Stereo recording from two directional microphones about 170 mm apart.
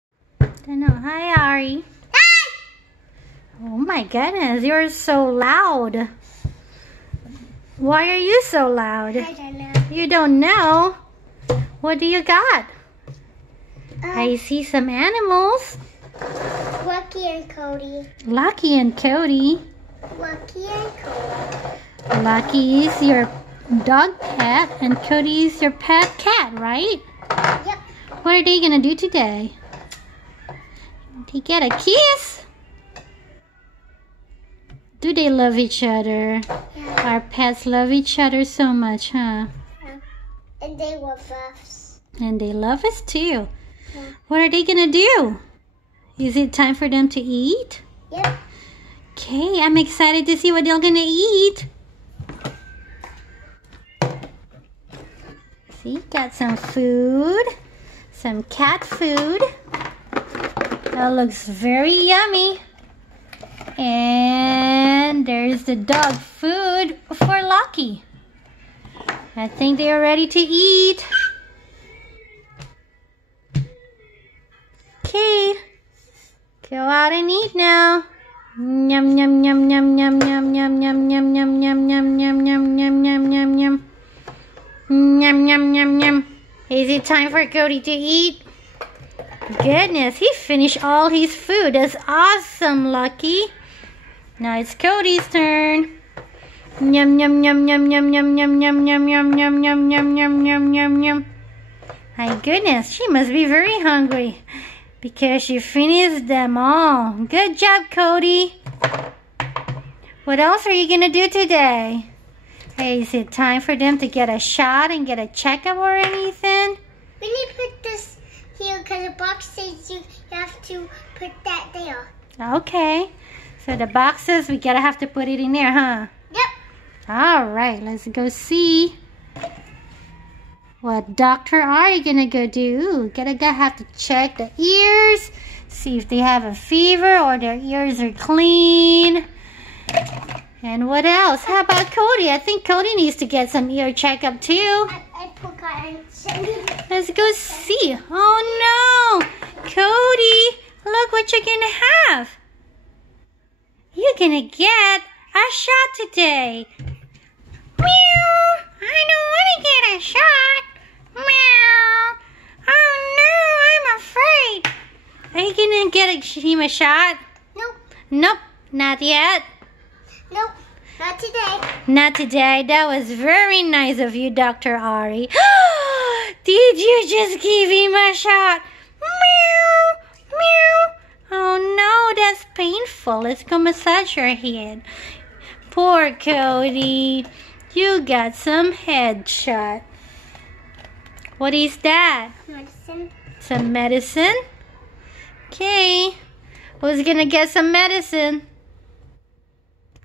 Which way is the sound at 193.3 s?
Centre (ahead or behind).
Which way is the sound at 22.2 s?
25° right (ahead or behind).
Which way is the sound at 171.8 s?
5° right (ahead or behind).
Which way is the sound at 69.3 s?
10° right (ahead or behind).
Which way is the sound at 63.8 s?
10° right (ahead or behind).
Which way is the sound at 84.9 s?
10° right (ahead or behind).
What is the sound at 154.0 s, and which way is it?
A child's voice, 10° right (ahead or behind).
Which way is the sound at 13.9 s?
5° right (ahead or behind).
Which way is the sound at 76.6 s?
15° right (ahead or behind).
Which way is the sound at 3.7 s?
10° right (ahead or behind).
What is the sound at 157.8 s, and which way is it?
Meow, 10° right (ahead or behind).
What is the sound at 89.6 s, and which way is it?
A woman's voice, 10° right (ahead or behind).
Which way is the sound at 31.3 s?
25° right (ahead or behind).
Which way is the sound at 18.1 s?
20° right (ahead or behind).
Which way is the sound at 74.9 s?
15° right (ahead or behind).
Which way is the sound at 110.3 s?
10° right (ahead or behind).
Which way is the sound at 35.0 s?
25° right (ahead or behind).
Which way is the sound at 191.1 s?
5° right (ahead or behind).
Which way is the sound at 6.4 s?
10° left (ahead or behind).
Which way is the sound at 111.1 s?
10° right (ahead or behind).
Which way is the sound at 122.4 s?
10° right (ahead or behind).